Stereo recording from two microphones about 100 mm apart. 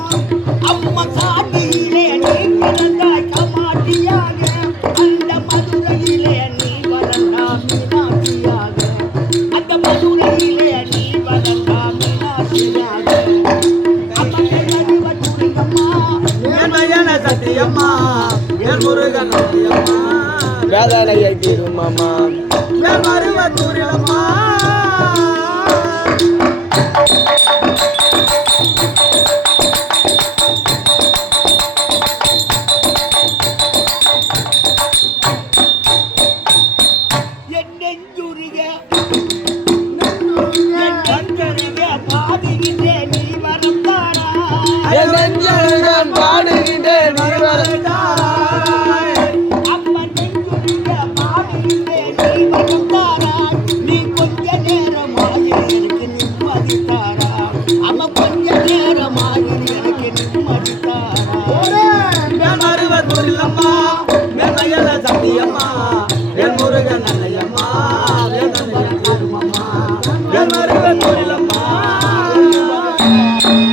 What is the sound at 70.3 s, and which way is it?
Music, 20° right (ahead or behind).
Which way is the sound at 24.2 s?
20° right (ahead or behind).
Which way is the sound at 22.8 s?
25° right (ahead or behind).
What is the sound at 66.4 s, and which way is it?
Music, 30° right (ahead or behind).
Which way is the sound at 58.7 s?
55° left (ahead or behind).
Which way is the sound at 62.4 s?
30° right (ahead or behind).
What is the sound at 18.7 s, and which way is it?
Speech, 30° right (ahead or behind).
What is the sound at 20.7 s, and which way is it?
Speech, 80° left.